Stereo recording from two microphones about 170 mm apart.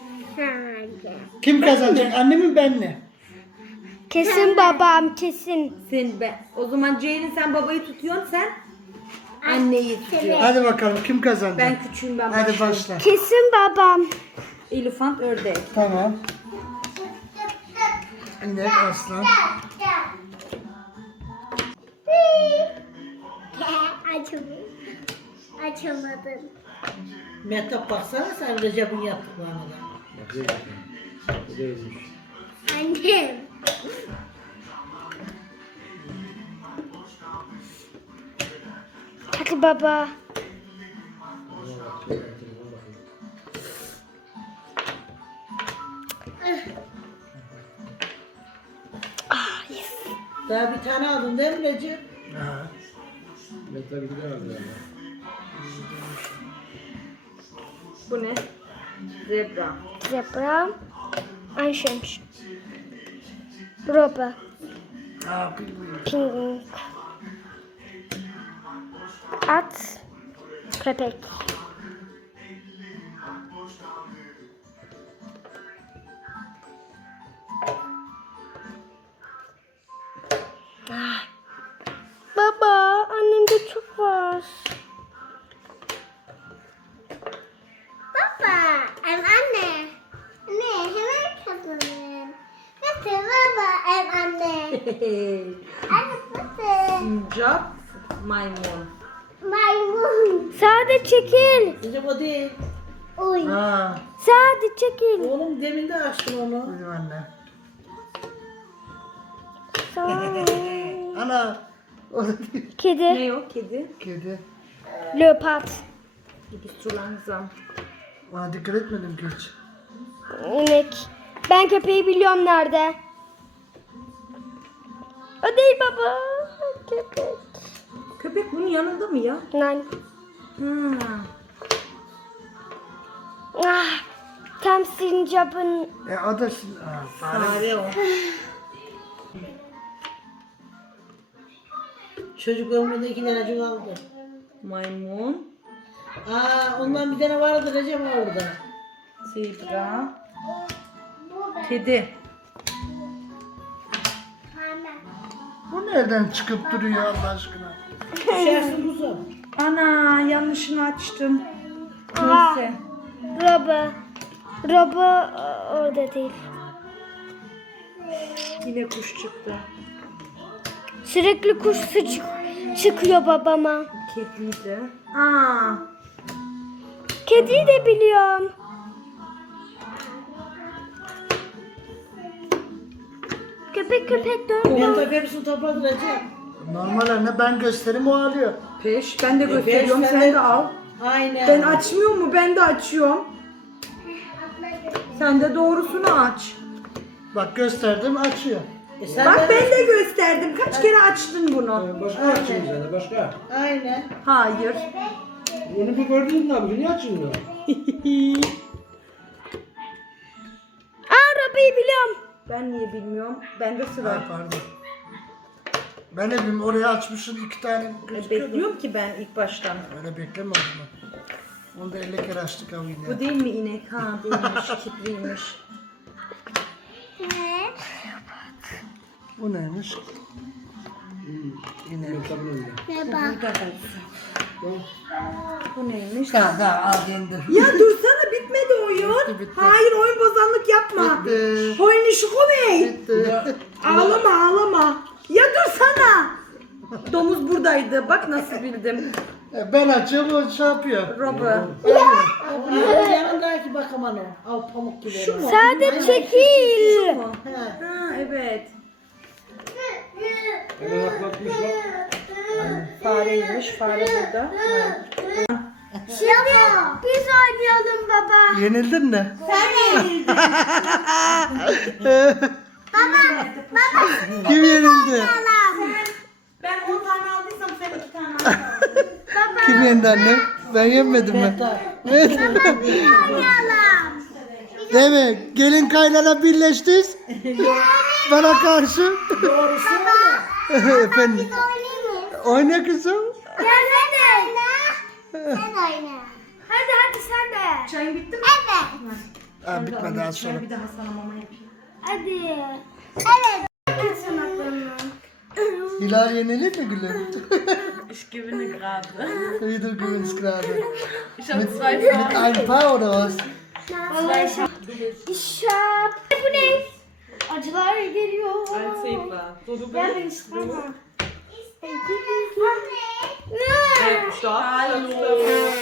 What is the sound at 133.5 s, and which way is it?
A child's voice, 5° left (ahead or behind).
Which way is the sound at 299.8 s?
Centre (ahead or behind).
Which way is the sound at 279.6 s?
25° right (ahead or behind).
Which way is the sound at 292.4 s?
5° left (ahead or behind).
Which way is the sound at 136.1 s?
15° left (ahead or behind).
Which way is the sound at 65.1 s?
20° right (ahead or behind).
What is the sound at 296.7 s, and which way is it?
A woman's voice, 15° left (ahead or behind).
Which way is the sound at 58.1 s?
30° right (ahead or behind).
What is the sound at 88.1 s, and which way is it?
Babbling, 60° left (ahead or behind).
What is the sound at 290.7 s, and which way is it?
Speech, 5° right (ahead or behind).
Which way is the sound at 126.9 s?
5° left (ahead or behind).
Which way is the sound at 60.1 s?
5° right (ahead or behind).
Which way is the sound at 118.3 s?
15° left (ahead or behind).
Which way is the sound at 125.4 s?
5° left (ahead or behind).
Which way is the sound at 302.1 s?
20° left (ahead or behind).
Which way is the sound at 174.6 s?
20° right (ahead or behind).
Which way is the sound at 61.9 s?
Centre (ahead or behind).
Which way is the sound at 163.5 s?
5° left (ahead or behind).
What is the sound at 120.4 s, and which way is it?
A child's voice, centre (ahead or behind).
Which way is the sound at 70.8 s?
10° left (ahead or behind).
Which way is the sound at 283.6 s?
80° left.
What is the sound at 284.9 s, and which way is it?
Speech, 25° right (ahead or behind).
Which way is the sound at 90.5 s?
40° left (ahead or behind).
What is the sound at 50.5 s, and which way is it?
A woman's voice, 30° left (ahead or behind).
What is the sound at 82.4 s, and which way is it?
Child singing, 5° left (ahead or behind).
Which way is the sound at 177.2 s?
5° left (ahead or behind).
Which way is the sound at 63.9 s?
5° left (ahead or behind).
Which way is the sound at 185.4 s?
35° left (ahead or behind).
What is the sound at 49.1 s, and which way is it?
Music, centre (ahead or behind).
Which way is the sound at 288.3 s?
10° right (ahead or behind).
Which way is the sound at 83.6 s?
Centre (ahead or behind).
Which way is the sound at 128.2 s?
25° right (ahead or behind).